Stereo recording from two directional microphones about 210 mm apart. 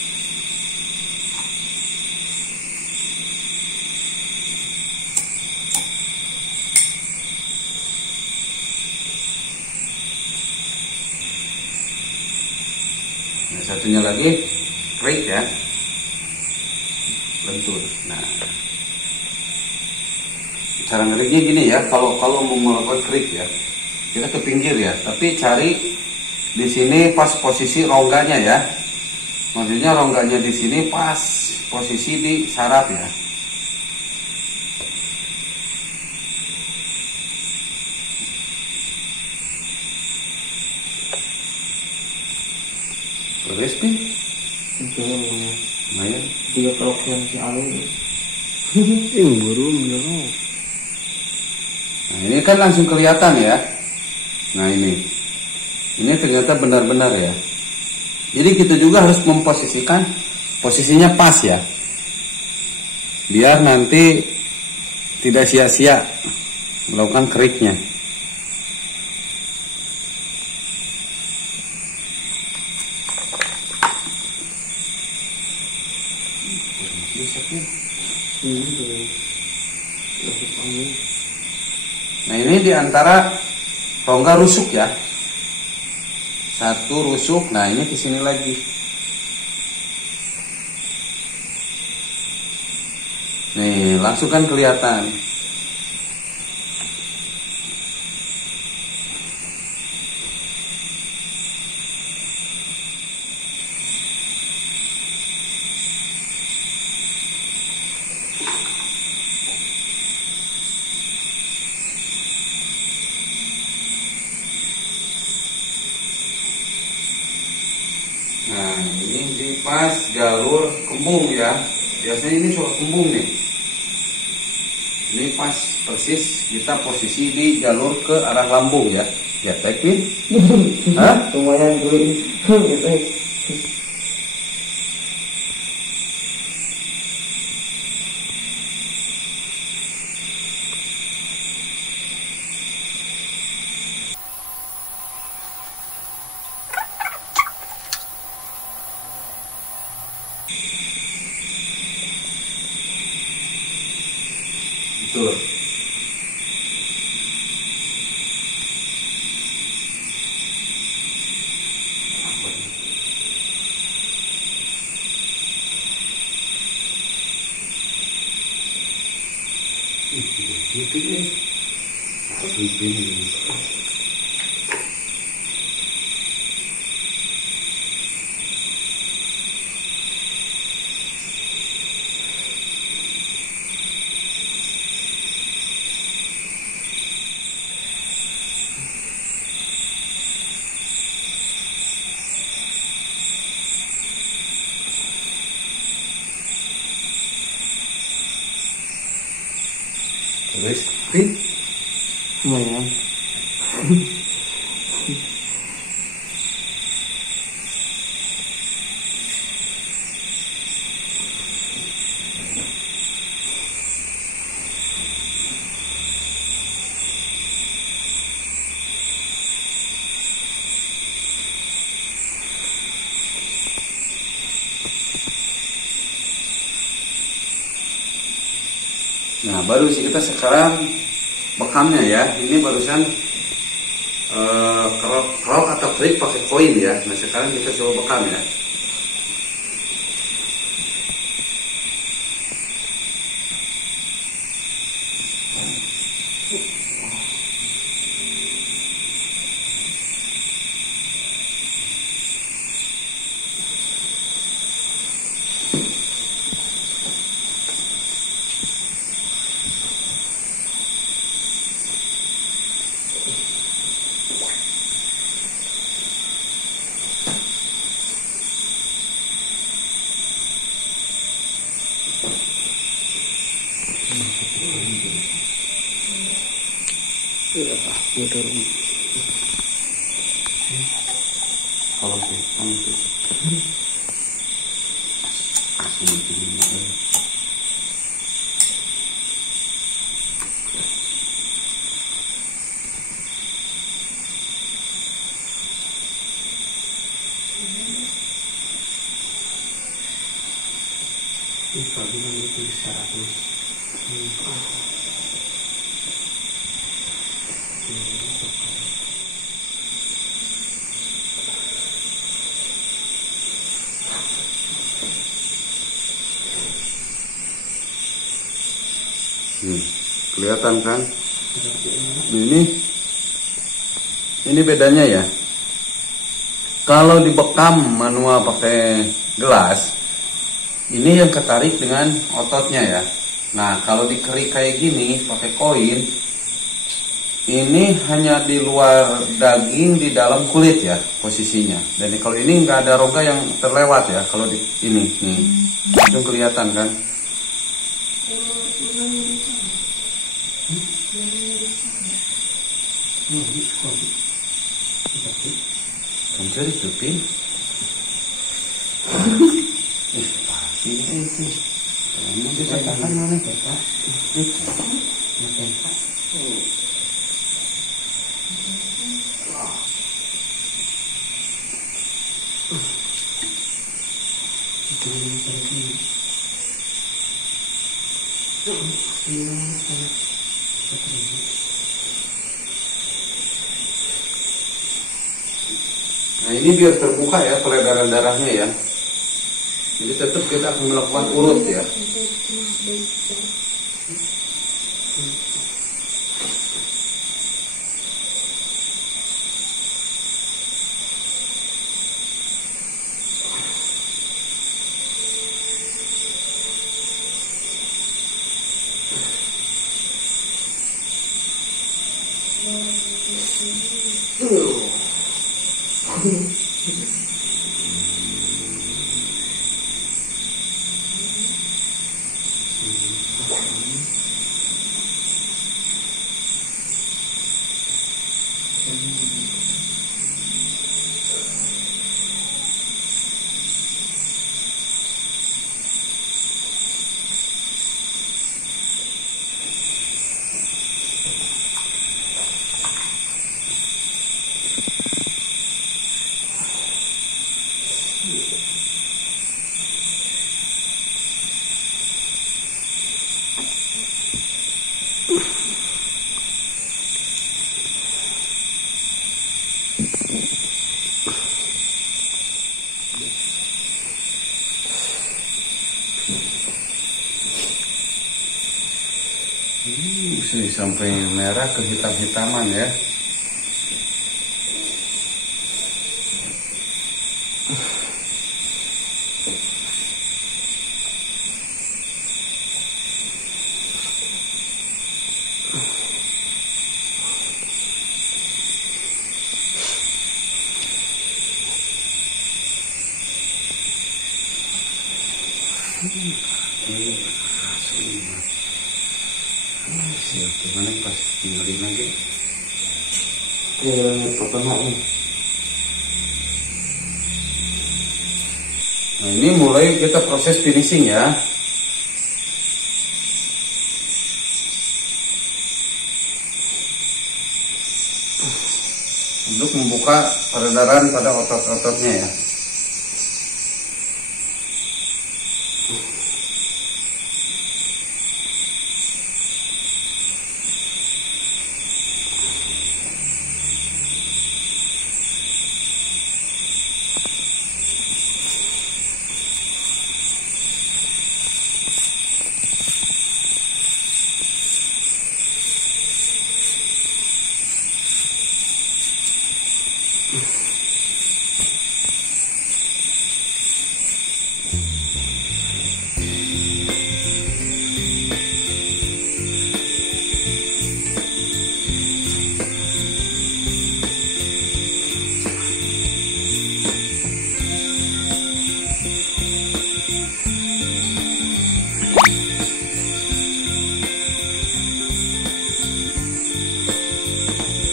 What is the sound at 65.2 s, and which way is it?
Speech, 35° left (ahead or behind).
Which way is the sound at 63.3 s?
35° left (ahead or behind).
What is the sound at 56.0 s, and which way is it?
A man's voice, 25° left (ahead or behind).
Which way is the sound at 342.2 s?
Centre (ahead or behind).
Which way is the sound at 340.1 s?
5° left (ahead or behind).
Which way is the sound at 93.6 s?
25° left (ahead or behind).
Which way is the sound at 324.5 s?
15° left (ahead or behind).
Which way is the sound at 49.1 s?
Centre (ahead or behind).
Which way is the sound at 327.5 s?
5° left (ahead or behind).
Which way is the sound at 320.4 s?
15° left (ahead or behind).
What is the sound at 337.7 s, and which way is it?
Speech, 10° left (ahead or behind).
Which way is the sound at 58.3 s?
25° left (ahead or behind).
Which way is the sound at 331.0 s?
Centre (ahead or behind).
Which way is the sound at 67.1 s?
35° left (ahead or behind).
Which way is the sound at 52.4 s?
20° left (ahead or behind).